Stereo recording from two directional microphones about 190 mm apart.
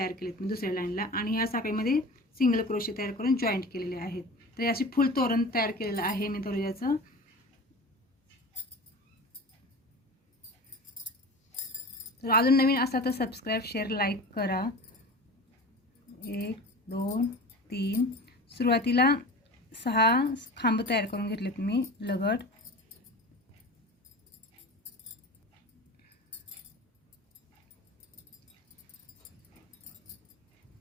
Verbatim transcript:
तयार केलेत मी दुसऱ्या लाईनला आणि ह्या साखळीमध्ये सिंगल क्रोशे तयार करून जॉईंट केलेले आहेत. तर अशी फुल तोरण तयार केलेलं आहे मी दरवाजाचं. तर अजून नवीन असला तर सबस्क्राईब शेअर लाईक करा. एक दोन तीन सुरुवातीला सहा खांब तयार करून घेतलेत मी लगट.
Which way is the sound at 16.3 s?
55° left (ahead or behind).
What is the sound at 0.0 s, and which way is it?
Speech, 50° left (ahead or behind).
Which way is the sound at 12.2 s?
55° left (ahead or behind).